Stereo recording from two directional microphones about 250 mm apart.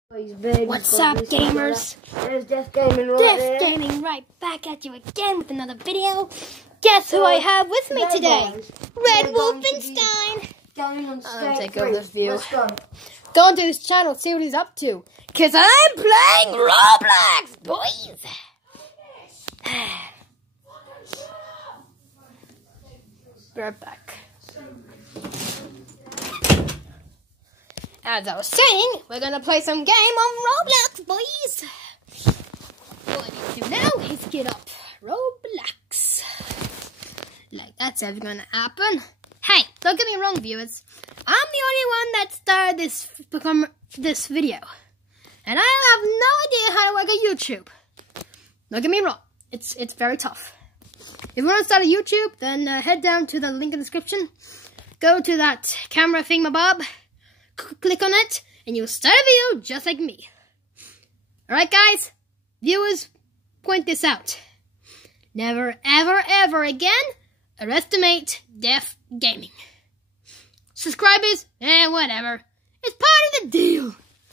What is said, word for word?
What's up, gamers? There's Death Gaming right Death there. Gaming right back at you again with another video. Guess so, who I have with me today? Guys, Red Wolfenstein. Going on I'll take over this view. Let's go. Go onto his channel, see what he's up to. Cause I'm playing Roblox, boys. Be right back. As I was saying, we're gonna play some game on Roblox, boys. What I need to do now is get up Roblox. Like that's ever gonna happen. Hey, don't get me wrong, viewers. I'm the only one that started this become this video, and I have no idea how to work a YouTube. Don't get me wrong. It's it's very tough. If you want to start a YouTube, then uh, head down to the link in the description. Go to that camera thingamabob. Click on it, and you'll start a video just like me. Alright, guys? Viewers, point this out. Never, ever, ever again underestimate Death Gaming. Subscribers, eh, whatever. It's part of the deal.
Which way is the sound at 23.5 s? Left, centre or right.
Centre.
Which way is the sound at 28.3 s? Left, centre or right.
Centre.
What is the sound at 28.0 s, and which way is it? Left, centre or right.
Speech, centre.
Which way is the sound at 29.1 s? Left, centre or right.
Centre.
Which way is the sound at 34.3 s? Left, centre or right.
Centre.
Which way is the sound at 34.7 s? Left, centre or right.
Right.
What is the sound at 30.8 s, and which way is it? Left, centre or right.
A child's voice, right.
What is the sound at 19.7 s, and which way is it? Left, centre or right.
Sigh, centre.